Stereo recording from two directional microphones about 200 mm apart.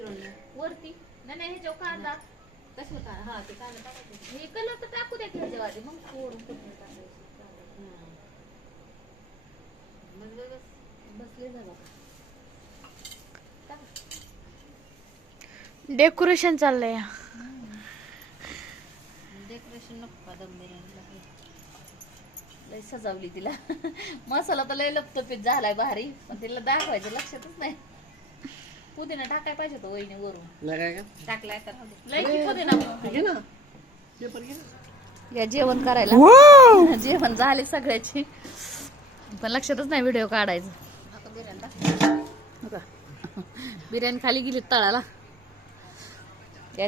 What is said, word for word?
वरती नाही नाही ह्याच्यावर कांदा कसं का हा ते कांदा टाकायचं हे कलर तर टाकू द्या ह्याच्या आधी मग थोडं कुठं टाकायचं मग बस बसले जा बघा डेकोरेशन चाललंय डेकोरेशन नको का दम बिर्याणीला लय सजावली तिला मसाला तर लय लपतपीत झालाय भारी पण तिला दाखवायचं लक्षातच नाही पुदिना टाकाय पाहिजे तो वहिनी वरून टाकलाय तर लय की पुदिना घे ना पेपर घे या जेवण करायला जेवण झाले सगळ्याची पण लक्षातच नाही व्हिडिओ काढायचं आता बिर्याणी टाक बिर्याणी खाली गेली तळाला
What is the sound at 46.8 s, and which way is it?
A child's voice, 10° right (ahead or behind).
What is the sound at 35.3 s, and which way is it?
A child's voice, 10° right (ahead or behind).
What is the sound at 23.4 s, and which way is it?
A woman's voice, 50° left (ahead or behind).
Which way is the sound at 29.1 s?
50° left (ahead or behind).